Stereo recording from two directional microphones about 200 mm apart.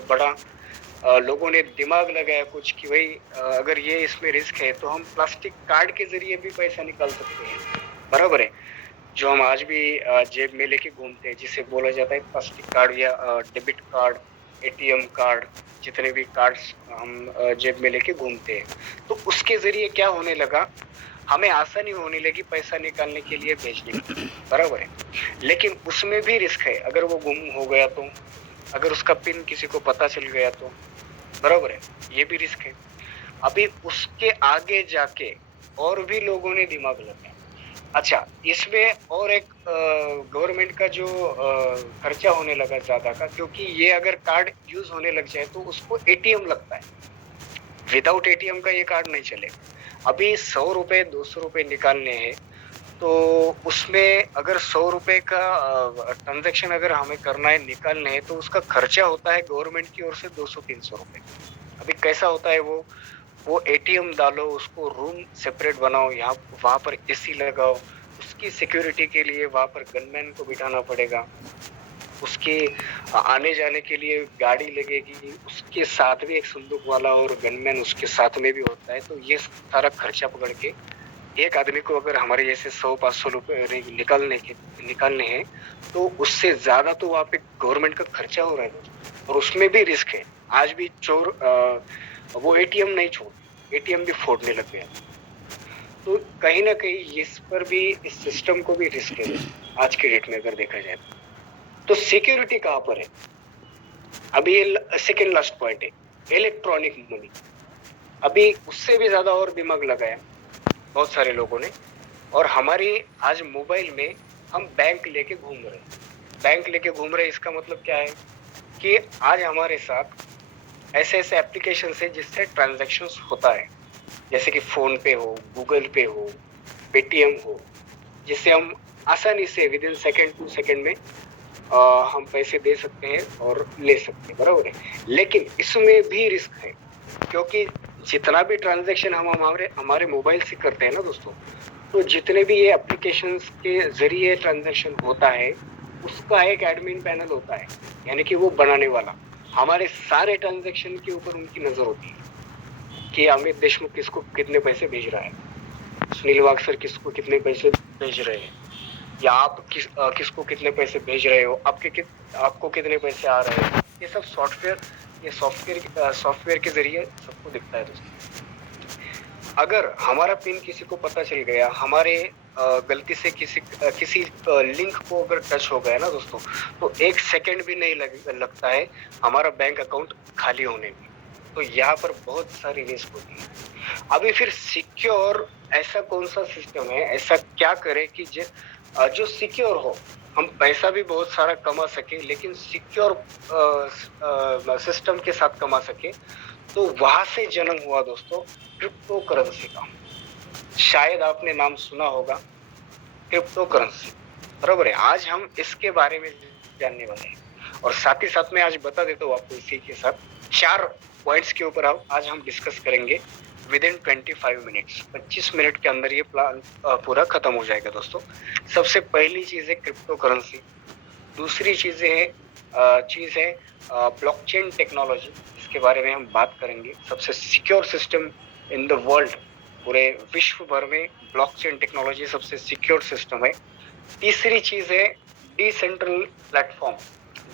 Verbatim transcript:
बढ़ा, लोगों ने दिमाग लगाया कुछ कि भाई अगर ये इसमें रिस्क है तो हम प्लास्टिक कार्ड के जरिए भी पैसा निकाल सकते हैं, बराबर है, जो हम आज भी जेब में लेके घूमते हैं, जिसे बोला जाता है प्लास्टिक कार्ड या डेबिट कार्ड, एटीएम कार्ड, जितने भी कार्ड्स हम जेब में लेके घूमते हैं। तो उसके जरिए क्या होने लगा, हमें आसानी होने लगी पैसा निकालने के लिए, भेजने की, बराबर है। लेकिन उसमें भी रिस्क है, अगर वो गुम हो गया तो, अगर उसका पिन किसी को पता चल गया तो, बराबर है, ये भी रिस्क है। अभी उसके आगे जाके और भी लोगों ने दिमाग लगाया। अच्छा, इसमें और एक गवर्नमेंट का जो आ, खर्चा होने लगा ज़्यादा का, क्योंकि ये अगर कार्ड यूज होने लग जाए तो उसको एटीएम लगता है, विदाउट एटीएम का ये कार्ड नहीं चलेगा। अभी सौ रुपये दो सौ रुपये निकालने हैं तो उसमें अगर सौ रुपये का ट्रांजैक्शन अगर हमें करना है, निकालने हैं, तो उसका खर्चा होता है गवर्नमेंट की ओर से दो सौ तीन सौ रुपये। अभी कैसा होता है वो वो एटीएम डालो, उसको रूम सेपरेट बनाओ, यहाँ वहाँ पर एसी लगाओ, उसकी सिक्योरिटी के लिए वहाँ पर गनमैन को बिठाना पड़ेगा, उसके आने जाने के लिए गाड़ी लगेगी, उसके साथ भी एक संदूक वाला और गनमैन उसके साथ में भी होता है। तो ये सारा खर्चा पकड़ के एक आदमी को अगर हमारे जैसे सौ पाँच सौ रुपये निकालने के निकालने हैं तो उससे ज़्यादा तो वहाँ पे गवर्नमेंट का खर्चा हो रहा है, और उसमें भी रिस्क है। आज भी चोर आ, वो एटीएम नहीं छोड़, एटीएम भी फोड़ने लग गया। तो कहीं ना कहीं इस पर भी, इस सिस्टम को भी रिस्क है आज के डेट में अगर देखा जाए तो। सिक्योरिटी कहाँ पर है, अभी ये सेकेंड लास्ट पॉइंट है, इलेक्ट्रॉनिक मनी। अभी उससे भी ज्यादा और दिमाग लगाया बहुत सारे लोगों ने, और हमारी आज मोबाइल में हम बैंक लेके घूम रहे हैं। बैंक लेके घूम रहे इसका मतलब क्या है कि आज हमारे साथ ऐसे ऐसे एप्लीकेशन है जिससे ट्रांजैक्शंस होता है, जैसे कि फोन पे हो, गूगल पे हो, पेटीएम हो, जिससे हम आसानी से with in second to second में आ, हम पैसे दे सकते हैं और ले सकते हैं, बराबर है। लेकिन इसमें भी रिस्क है, क्योंकि जितना भी ट्रांजैक्शन हम हमारे हमारे मोबाइल से करते हैं ना दोस्तों, तो जितने भी ये एप्लीकेशंस के जरिए ट्रांजैक्शन होता है उसका एक एडमिन पैनल होता है, यानी कि वो बनाने वाला, हमारे सारे ट्रांजैक्शन के ऊपर उनकी नज़र होती है कि अमित देशमुख किसको कितने पैसे भेज रहा है, सुनील वाकसर किसको कितने पैसे भेज रहे हैं, या आप किस आ, किसको कितने पैसे भेज रहे हो, आपके कित, आपको कितने पैसे आ रहे हैं। ये सब सॉफ्टवेयर ये सॉफ्टवेयर सॉफ्टवेयर के जरिए सबको दिखता है दोस्तों। अगर हमारा पिन किसी को पता चल गया, हमारे गलती से किसी किसी लिंक को अगर टच हो गया ना दोस्तों, तो एक सेकंड भी नहीं लग, लगता है हमारा बैंक अकाउंट खाली होने में। तो यहाँ पर बहुत सारी रिस्क होती है। अभी फिर सिक्योर ऐसा कौन सा सिस्टम है, ऐसा क्या करे कि जो सिक्योर हो, हम पैसा भी बहुत सारा कमा सके लेकिन सिक्योर सिस्टम के साथ कमा सके। तो वहां से जन्म हुआ दोस्तों क्रिप्टो करेंसी का। शायद आपने नाम सुना होगा क्रिप्टो करेंसी, बराबर है। आज हम इसके बारे में जानने वाले हैं, और साथ ही साथ में आज बता देता हूँ आपको इसी के साथ चार पॉइंट्स के ऊपर आज हम डिस्कस करेंगे विद इन पच्चीस मिनट्स पच्चीस मिनट के अंदर ये प्लान पूरा खत्म हो जाएगा दोस्तों। सबसे पहली चीज है क्रिप्टो करेंसी, दूसरी चीज है चीज है ब्लॉकचेन टेक्नोलॉजी, इसके बारे में हम बात करेंगे। सबसे secure system in the world, पूरे विश्व भर में ब्लॉकचेन टेक्नोलॉजी सबसे सिक्योर सिस्टम है। तीसरी चीज है डिसेंट्रल प्लेटफॉर्म।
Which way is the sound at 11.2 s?
Centre (ahead or behind).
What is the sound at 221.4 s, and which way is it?
Speech, 40° right (ahead or behind).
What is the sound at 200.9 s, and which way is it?
A man's voice, 40° right (ahead or behind).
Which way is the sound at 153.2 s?
45° right (ahead or behind).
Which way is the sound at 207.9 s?
35° right (ahead or behind).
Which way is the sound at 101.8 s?
45° right (ahead or behind).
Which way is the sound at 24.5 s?
45° right (ahead or behind).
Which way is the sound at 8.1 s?
45° right (ahead or behind).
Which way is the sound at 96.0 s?
45° right (ahead or behind).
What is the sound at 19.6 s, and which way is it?
Speech, 45° right (ahead or behind).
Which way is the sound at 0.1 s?
40° right (ahead or behind).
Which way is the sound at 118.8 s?
40° right (ahead or behind).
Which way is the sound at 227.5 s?
35° right (ahead or behind).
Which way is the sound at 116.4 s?
40° right (ahead or behind).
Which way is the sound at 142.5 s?
45° right (ahead or behind).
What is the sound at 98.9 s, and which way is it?
Speech, centre (ahead or behind).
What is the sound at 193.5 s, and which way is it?
A man's voice, 50° right (ahead or behind).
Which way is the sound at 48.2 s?
45° right (ahead or behind).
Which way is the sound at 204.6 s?
45° right (ahead or behind).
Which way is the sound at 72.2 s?
40° right (ahead or behind).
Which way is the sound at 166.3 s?
45° right (ahead or behind).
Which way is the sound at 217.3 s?
35° right (ahead or behind).